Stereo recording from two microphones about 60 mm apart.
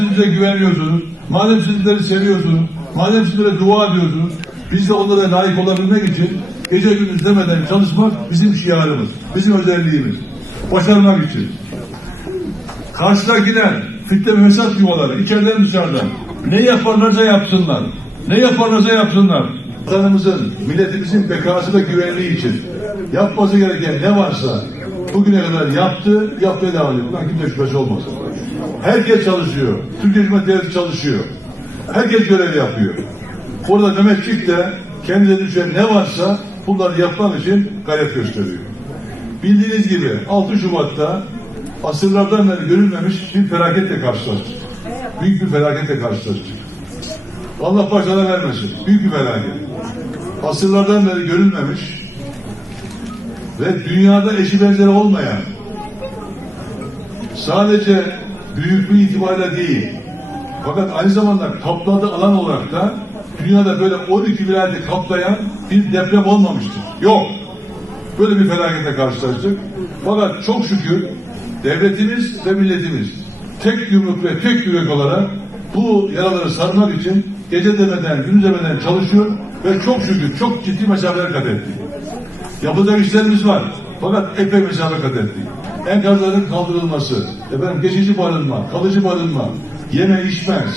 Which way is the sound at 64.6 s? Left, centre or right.
Left.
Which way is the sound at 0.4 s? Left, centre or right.
Right.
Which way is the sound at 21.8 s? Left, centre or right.
Left.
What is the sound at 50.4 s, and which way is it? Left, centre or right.
A man's voice, centre.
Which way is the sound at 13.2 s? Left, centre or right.
Left.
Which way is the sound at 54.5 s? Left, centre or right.
Left.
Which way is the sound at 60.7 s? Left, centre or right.
Centre.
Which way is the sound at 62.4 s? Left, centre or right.
Left.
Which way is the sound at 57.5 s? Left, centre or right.
Left.